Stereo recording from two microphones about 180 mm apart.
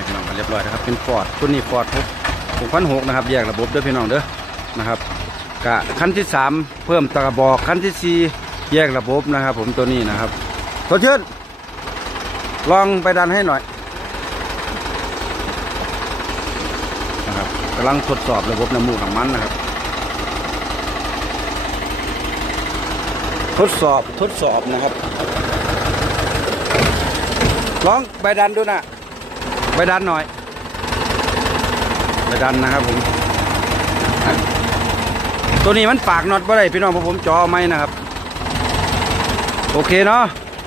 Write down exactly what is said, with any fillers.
พี่น้องเรียบร้อยนะครับเป็นฟอร์ดตัวนี้ฟอร์ดหกพันหกนะครับแยกระบบด้วยพี่น้องเด้อนะครับกะขั้นที่สามเพิ่มตะกระบอกขั้นที่สี่แยกระบบนะครับผมตัวนี้นะครับตัวเชิญลองไปดันให้หน่อยนะครับกำลังทดสอบระบบน้ำมูกของมันนะครับทดสอบทดสอบนะครับลองไปดันดูนะไปดันหน่อยไปดันนะครับผมตัวนี้มันปากน็อตบ่ได้พี่น้องเพราะผมจ่อไม้นะครับโอเคเนาะ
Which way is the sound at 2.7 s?
Centre (ahead or behind).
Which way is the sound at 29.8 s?
5° right (ahead or behind).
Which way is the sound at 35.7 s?
5° right (ahead or behind).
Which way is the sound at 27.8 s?
20° right (ahead or behind).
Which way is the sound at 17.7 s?
Centre (ahead or behind).